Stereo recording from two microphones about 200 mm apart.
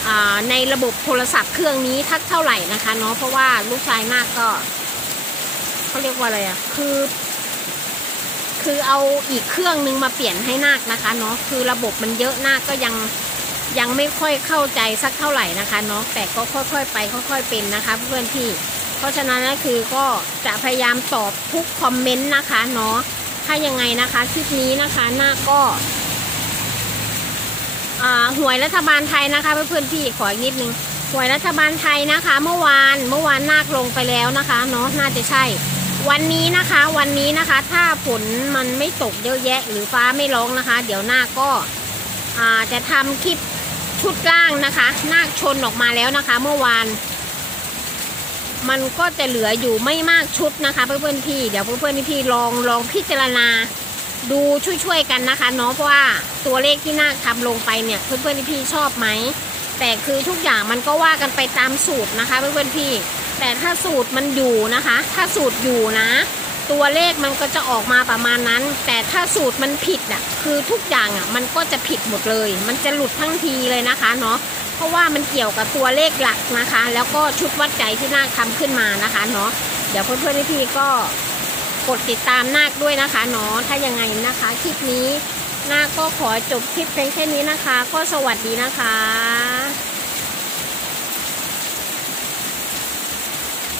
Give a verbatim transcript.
ในระบบโทรศัพท์เครื่องนี้ทักเท่าไหร่นะคะเนาะเพราะว่าลูกชายมากก็เขาเรียกว่าอะไรอ่ะคือคือเอาอีกเครื่องนึงมาเปลี่ยนให้นาคนะคะเนาะคือระบบมันเยอะนาคก็ยังยังไม่ค่อยเข้าใจสักเท่าไหร่นะคะเนาะแต่ก็ค่อยๆไปค่อยๆเป็นนะคะเพื่อนพี่เพราะฉะนั้นก็คือก็จะพยายามตอบทุกคอมเมนต์นะคะเนาะถ้ายังไงนะคะคลิปนี้นะคะนาคก็หวยรัฐบาลไทยนะคะเพื่อนๆพี่ขออีกนิดนึงหวยรัฐบาลไทยนะคะเมื่อวานเมื่อวานนาคลงไปแล้วนะคะเนาะน่าจะใช่วันนี้นะคะวันนี้นะคะถ้าฝนมันไม่ตกเยอะแยะหรือฟ้าไม่ร้องนะคะเดี๋ยวนาคก็จะทำคลิปชุดล่างนะคะนาคชนออกมาแล้วนะคะเมื่อวานมันก็จะเหลืออยู่ไม่มากชุดนะคะเพื่อนๆพี่เดี๋ยวเพื่อนๆพี่ลองลองพิจารณาดูช่วยๆกันนะคะเนาะเพราะว่าตัวเลขที่นาคทำลงไปเนี่ยเพื่อนๆพี่ชอบไหมแต่คือทุกอย่างมันก็ว่ากันไปตามสูตรนะคะเพื่อนๆพี่แต่ถ้าสูตรมันอยู่นะคะถ้าสูตรอยู่นะตัวเลขมันก็จะออกมาประมาณนั้นแต่ถ้าสูตรมันผิดอ่ะคือทุกอย่างอ่ะมันก็จะผิดหมดเลยมันจะหลุดทั้งทีเลยนะคะเนาะเพราะว่ามันเกี่ยวกับตัวเลขหลักนะคะแล้วก็ชุดวัดใจที่นาคทำขึ้นมานะคะเนาะเดี๋ยวเพื่อนๆพี่ก็กดติดตามนาคด้วยนะคะเนาะถ้ายังไงนะคะคลิปนี้นาคก็ขอจบคลิปเพียงแค่นี้นะคะก็สวัสดีนะคะ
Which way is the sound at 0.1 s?
Centre (ahead or behind).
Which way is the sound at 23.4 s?
Centre (ahead or behind).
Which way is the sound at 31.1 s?
5° left (ahead or behind).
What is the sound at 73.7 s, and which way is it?
Speech, centre (ahead or behind).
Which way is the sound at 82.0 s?
Centre (ahead or behind).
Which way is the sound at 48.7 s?
Centre (ahead or behind).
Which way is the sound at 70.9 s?
Centre (ahead or behind).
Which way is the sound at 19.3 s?
Centre (ahead or behind).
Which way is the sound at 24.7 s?
30° right (ahead or behind).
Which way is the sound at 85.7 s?
5° right (ahead or behind).